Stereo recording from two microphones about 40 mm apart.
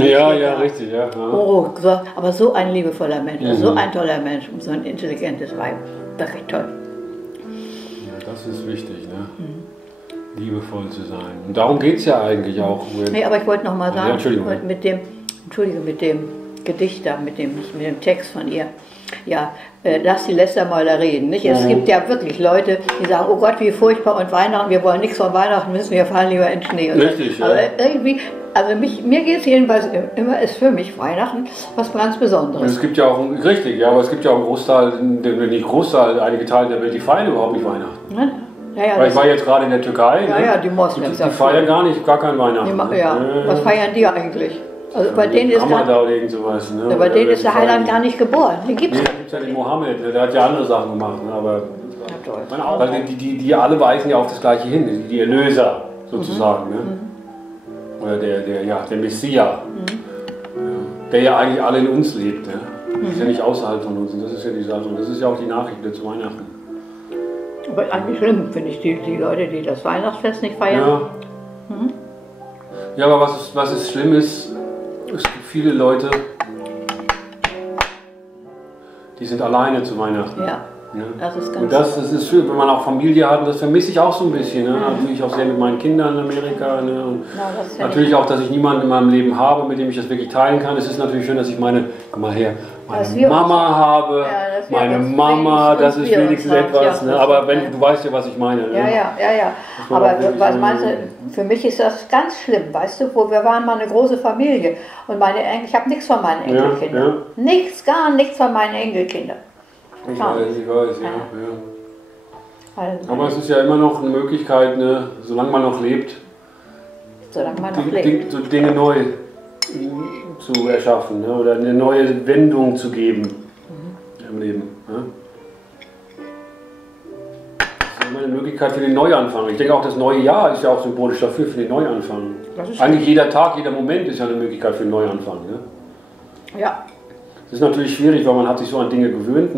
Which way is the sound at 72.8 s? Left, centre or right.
Right.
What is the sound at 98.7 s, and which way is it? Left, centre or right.
Speech, left.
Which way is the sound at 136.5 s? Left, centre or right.
Left.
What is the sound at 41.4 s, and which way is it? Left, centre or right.
A man's voice, right.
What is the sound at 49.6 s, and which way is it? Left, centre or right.
Speech, centre.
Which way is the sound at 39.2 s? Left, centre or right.
Right.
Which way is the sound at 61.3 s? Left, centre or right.
Right.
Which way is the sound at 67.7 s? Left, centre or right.
Centre.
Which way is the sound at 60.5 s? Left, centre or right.
Centre.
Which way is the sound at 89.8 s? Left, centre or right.
Right.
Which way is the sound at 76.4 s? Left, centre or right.
Left.